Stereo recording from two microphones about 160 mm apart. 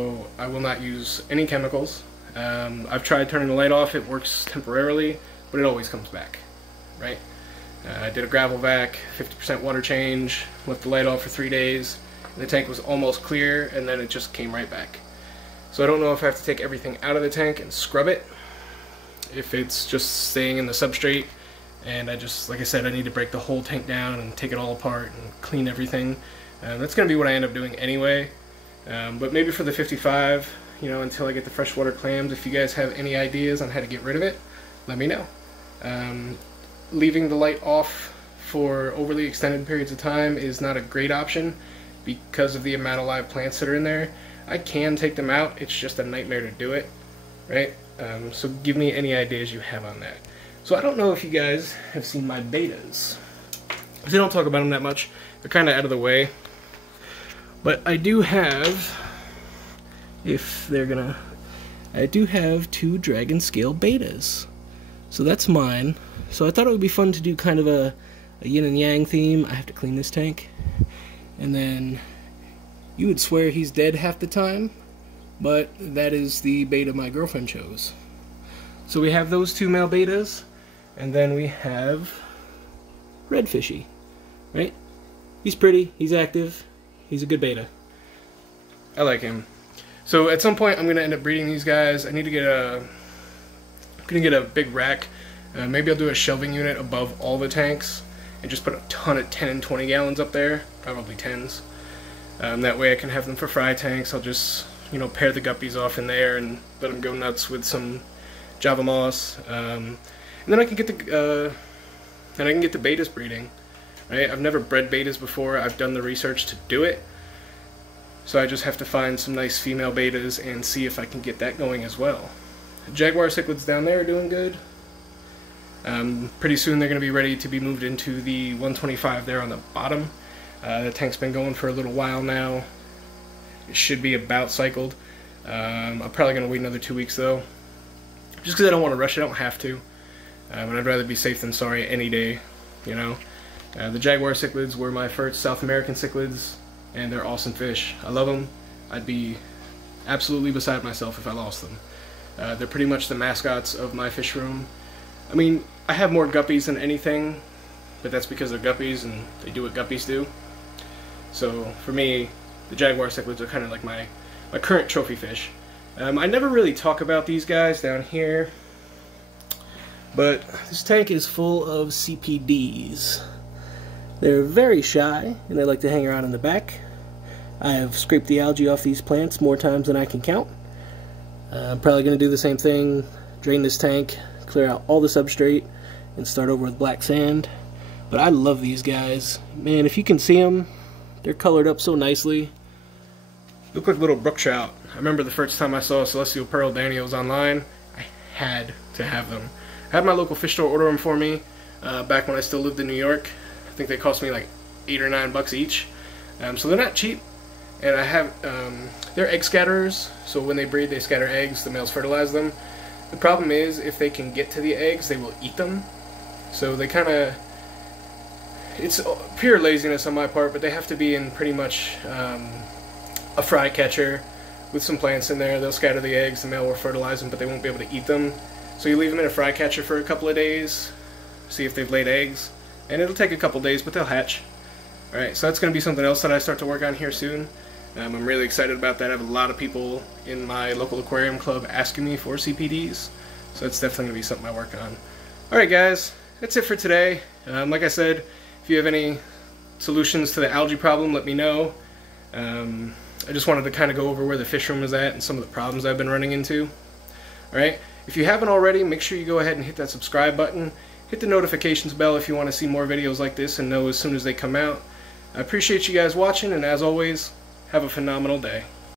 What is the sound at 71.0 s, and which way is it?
Speech, 70° right (ahead or behind).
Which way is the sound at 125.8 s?
Centre (ahead or behind).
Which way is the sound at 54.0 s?
10° right (ahead or behind).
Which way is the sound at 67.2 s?
60° right (ahead or behind).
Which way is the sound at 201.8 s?
5° right (ahead or behind).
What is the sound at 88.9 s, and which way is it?
Speech, 5° right (ahead or behind).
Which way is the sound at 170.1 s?
15° right (ahead or behind).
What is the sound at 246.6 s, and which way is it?
Speech, centre (ahead or behind).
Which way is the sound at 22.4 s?
Centre (ahead or behind).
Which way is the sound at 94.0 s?
Centre (ahead or behind).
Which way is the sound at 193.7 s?
5° right (ahead or behind).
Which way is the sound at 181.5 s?
30° right (ahead or behind).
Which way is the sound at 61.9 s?
60° right (ahead or behind).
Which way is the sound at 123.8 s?
25° left (ahead or behind).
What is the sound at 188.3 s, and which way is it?
Speech, 50° right (ahead or behind).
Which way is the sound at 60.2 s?
Centre (ahead or behind).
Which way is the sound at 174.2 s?
30° right (ahead or behind).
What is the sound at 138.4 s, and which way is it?
Speech, 5° right (ahead or behind).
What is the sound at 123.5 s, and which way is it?
Speech, 10° left (ahead or behind).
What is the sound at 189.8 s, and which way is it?
Speech, 30° right (ahead or behind).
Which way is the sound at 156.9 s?
Centre (ahead or behind).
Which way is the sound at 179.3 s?
30° right (ahead or behind).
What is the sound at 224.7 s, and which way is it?
Speech, 5° right (ahead or behind).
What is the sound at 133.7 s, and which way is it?
A man's voice, 5° right (ahead or behind).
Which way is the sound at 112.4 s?
5° right (ahead or behind).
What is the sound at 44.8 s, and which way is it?
Speech, 5° right (ahead or behind).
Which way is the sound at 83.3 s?
45° right (ahead or behind).